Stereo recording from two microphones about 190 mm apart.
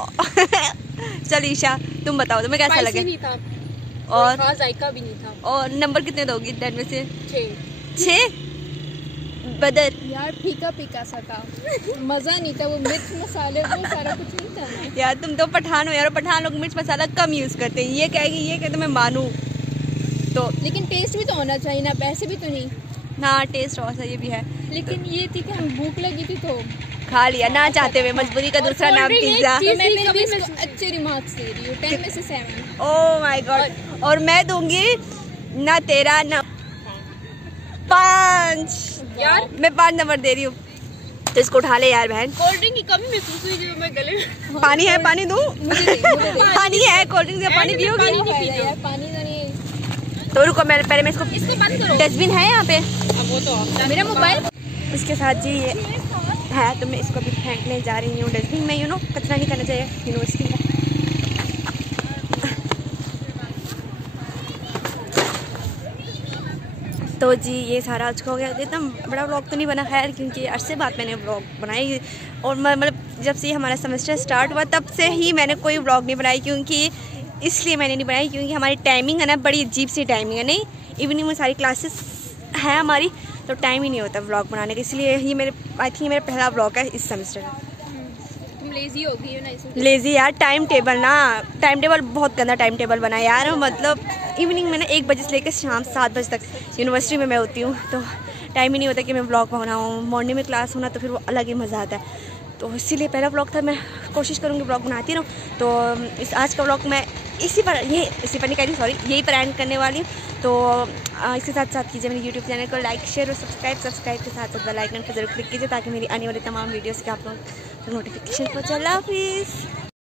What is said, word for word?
चल ईशा तुम बताओ तुम्हें कैसा लगे? नहीं था और जायका भी नहीं था। और नंबर कितने दोगी टेन में से? छः। छः बदर यार फीका फीका सा था, मज़ा नहीं था, वो मिर्च मसाले वो सारा कुछ नहीं था ना। यार तुम तो पठान हो यार, पठान लोग मिर्च मसाला कम यूज़ करते हैं। ये कहेगी ये कहते मैं मानूँ तो, लेकिन टेस्ट भी तो होना चाहिए ना, पैसे भी तो नहीं। हाँ टेस्ट और सा ये भी है, लेकिन ये थी कि हम भूख लगी थी तो खा लिया ना चाहते हुए, मजबूरी का दूसरा नाम पिज्जा। अच्छे रिमार्क्स दे रही हूँ, टेन में से सेवन। Oh my God. और मैं दूंगी ना तेरह ना पाँच यार, मैं पाँच नंबर दे रही हूँ। तो इसको उठा ले यार बहन। कोल्ड ड्रिंक की कमी महसूस हुई जो मैं गले में। पानी है, पानी दूँ? पानी है, कोल्ड ड्रिंक से पानी पियोगी? पानी तो रुको मैं पहले मैं इसको इसको बंद करो। डस्टबिन है यहाँ पे? अब वो तो मेरा मोबाइल उसके साथ जी ये है, तो मैं इसको भी फेंकने जा रही हूँ डस्टबिन में। यू नो कचरा नहीं करना चाहिए, यूनिवर्सिटी है। तो जी ये सारा आज का हो गया। इतना बड़ा व्लॉग तो नहीं बना खैर, क्योंकि अरसे बाद मैंने व्लॉग बनाई, और मतलब जब से हमारा सेमेस्टर स्टार्ट हुआ तब से ही मैंने कोई व्लॉग नहीं बनाई। क्योंकि इसलिए मैंने नहीं बनाई क्योंकि हमारी टाइमिंग है ना, बड़ी अजीब सी टाइमिंग है। नहीं इवनिंग में सारी क्लासेस हैं हमारी, तो टाइम ही नहीं होता व्लॉग बनाने का। इसलिए ये मेरे आई थिंक मेरा पहला व्लॉग है इस सेमेस्टर का। तुम लेजी हो गई हो ना इसमें? लेजी यार, टाइम टेबल ना, टाइम टेबल बहुत गंदा टाइम टेबल बना यार। मतलब इवनिंग में ना एक बजे से लेकर शाम सात बजे तक यूनिवर्सिटी में मैं होती हूँ, तो टाइम ही नहीं होता कि मैं व्लॉग बनाऊँ। मॉर्निंग में क्लास होना तो फिर वो अलग ही मज़ा आता है। तो इसीलिए पहला व्लॉग था, मैं कोशिश करूँगी व्लॉग बनाती रहूँ। तो इस आज का व्लॉग मैं इसी पर ये इसी पर नहीं कह रही सॉरी यही पर एंड करने वाली हूँ। तो आ, इसके साथ साथ कीजिए मेरे यूट्यूब चैनल को लाइक शेयर और सब्सक्राइब सब्सक्राइब के साथ साथ बेल आइकन पर जरूर क्लिक कीजिए, ताकि मेरी आने वाली तमाम वीडियोज़ के आप लोग नोटिफिकेशन पहुँचे। अल्लाह हाफिज़।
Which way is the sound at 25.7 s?
65° left (ahead or behind).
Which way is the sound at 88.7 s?
55° left (ahead or behind).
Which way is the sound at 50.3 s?
5° left (ahead or behind).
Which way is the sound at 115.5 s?
5° right (ahead or behind).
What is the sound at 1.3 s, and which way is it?
Speech, centre (ahead or behind).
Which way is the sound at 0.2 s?
Centre (ahead or behind).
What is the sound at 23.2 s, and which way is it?
A woman's voice, centre (ahead or behind).